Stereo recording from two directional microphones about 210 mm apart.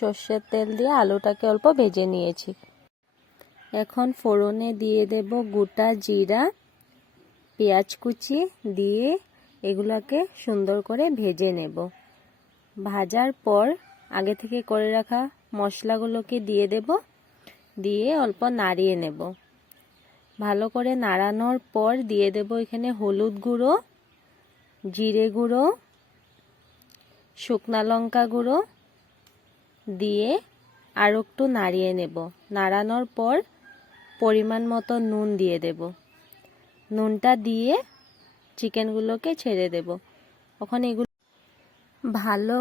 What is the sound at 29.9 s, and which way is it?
Speech, 5° left (ahead or behind).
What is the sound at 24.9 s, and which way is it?
Speech, 10° left (ahead or behind).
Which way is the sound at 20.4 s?
5° left (ahead or behind).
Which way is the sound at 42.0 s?
15° left (ahead or behind).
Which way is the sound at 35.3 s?
5° left (ahead or behind).